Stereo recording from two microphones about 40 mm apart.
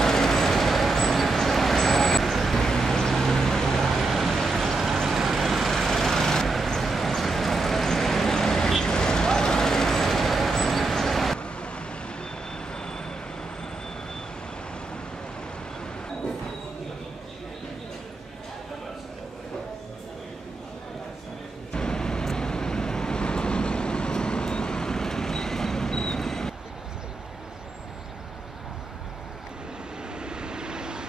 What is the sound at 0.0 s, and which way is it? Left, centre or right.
Vehicle, centre.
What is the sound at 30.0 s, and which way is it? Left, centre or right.
Vehicle, right.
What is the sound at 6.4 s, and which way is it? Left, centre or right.
Vehicle, centre.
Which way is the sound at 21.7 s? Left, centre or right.
Centre.